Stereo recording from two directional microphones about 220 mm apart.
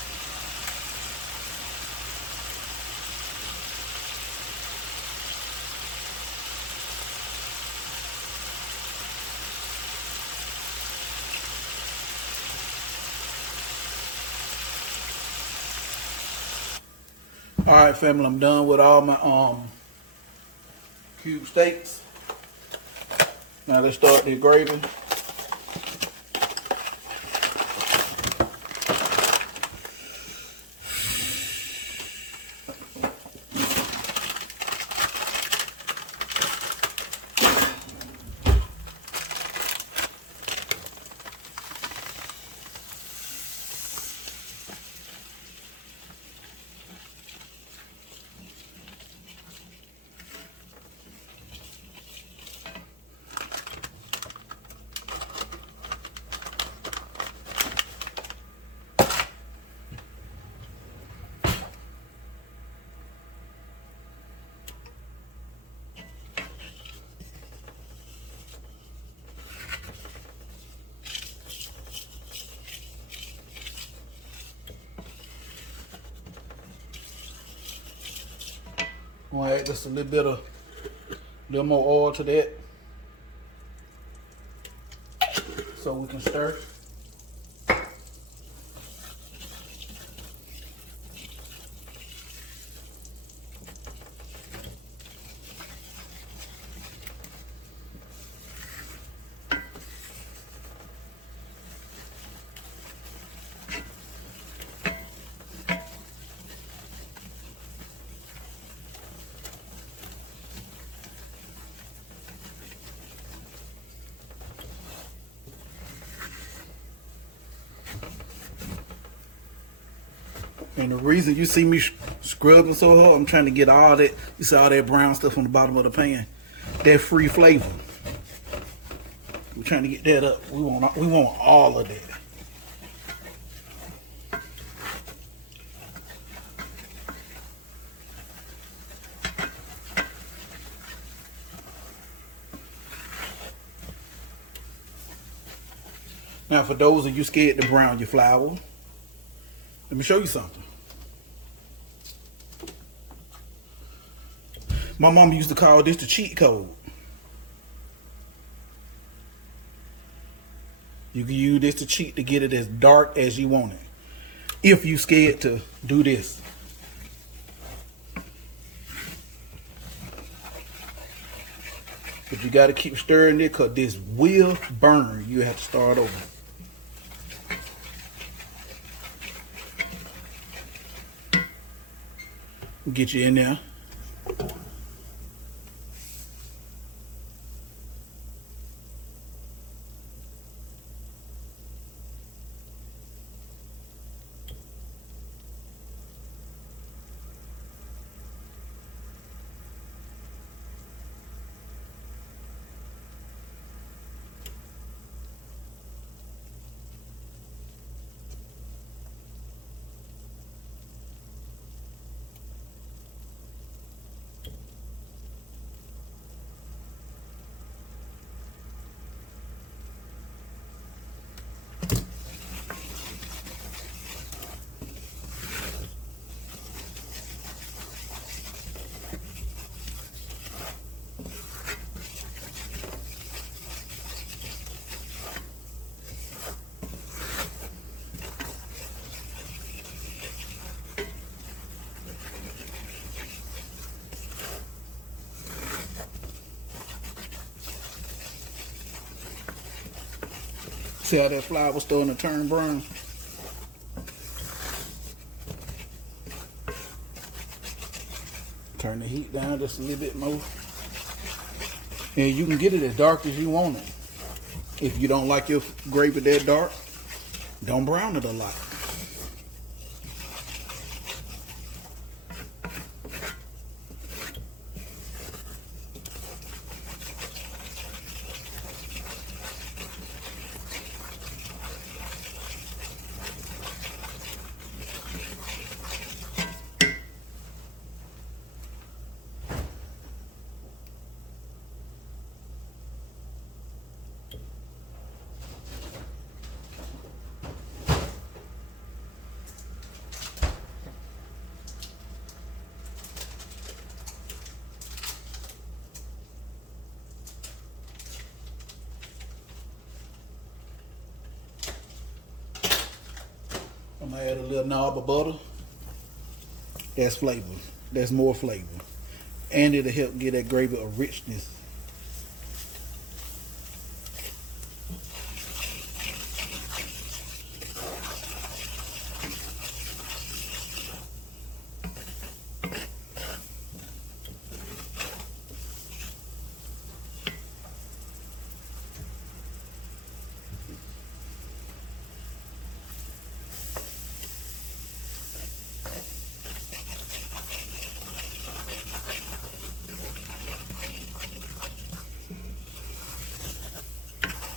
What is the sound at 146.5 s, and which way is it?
Cutlery, 30° right (ahead or behind).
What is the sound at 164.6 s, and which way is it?
Cutlery, 45° right (ahead or behind).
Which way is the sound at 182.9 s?
35° right (ahead or behind).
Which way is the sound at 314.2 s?
25° right (ahead or behind).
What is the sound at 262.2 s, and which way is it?
Speech, 30° right (ahead or behind).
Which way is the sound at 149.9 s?
40° right (ahead or behind).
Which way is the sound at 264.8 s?
30° right (ahead or behind).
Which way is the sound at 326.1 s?
Centre (ahead or behind).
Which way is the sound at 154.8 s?
45° right (ahead or behind).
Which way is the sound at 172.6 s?
35° right (ahead or behind).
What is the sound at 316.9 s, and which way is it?
Speech, 35° right (ahead or behind).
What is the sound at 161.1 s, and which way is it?
Speech, 30° right (ahead or behind).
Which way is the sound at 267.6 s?
35° right (ahead or behind).